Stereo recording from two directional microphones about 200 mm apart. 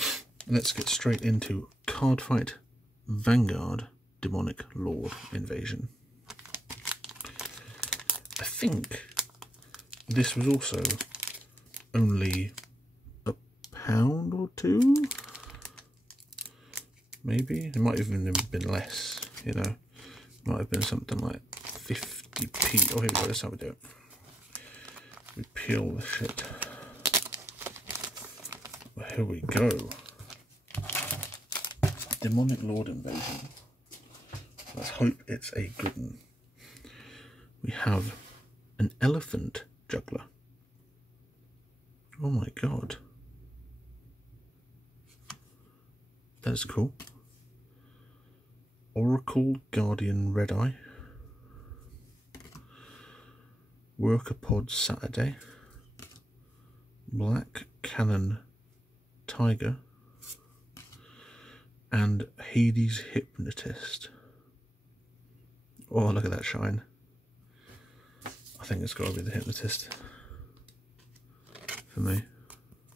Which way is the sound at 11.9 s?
5° left (ahead or behind).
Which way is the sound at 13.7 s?
15° left (ahead or behind).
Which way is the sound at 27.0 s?
15° right (ahead or behind).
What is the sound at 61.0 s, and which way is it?
Speech, 5° left (ahead or behind).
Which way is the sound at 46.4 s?
5° left (ahead or behind).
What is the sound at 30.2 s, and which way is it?
Tearing, 10° left (ahead or behind).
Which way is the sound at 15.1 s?
Centre (ahead or behind).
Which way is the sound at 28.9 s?
5° left (ahead or behind).